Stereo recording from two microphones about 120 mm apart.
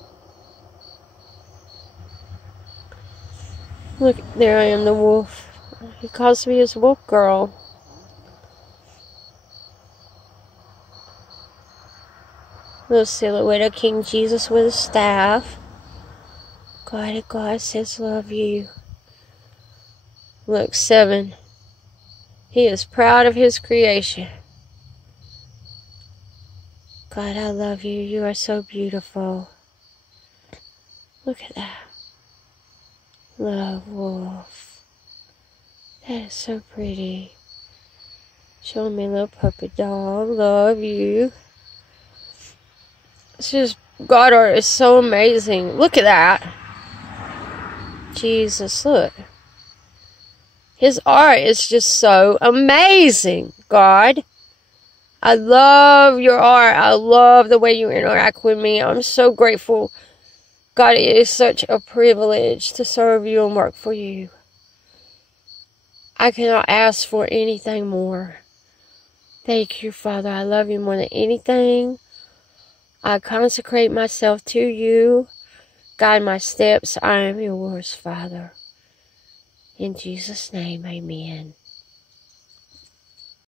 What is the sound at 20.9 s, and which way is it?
Speech, 5° right (ahead or behind).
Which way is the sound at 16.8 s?
Centre (ahead or behind).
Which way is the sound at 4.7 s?
15° left (ahead or behind).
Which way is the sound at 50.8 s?
Centre (ahead or behind).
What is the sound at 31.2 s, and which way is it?
Speech, 5° left (ahead or behind).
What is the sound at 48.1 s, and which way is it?
Speech, centre (ahead or behind).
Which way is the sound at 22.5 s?
Centre (ahead or behind).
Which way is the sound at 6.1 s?
5° left (ahead or behind).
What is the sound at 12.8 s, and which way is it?
Speech, centre (ahead or behind).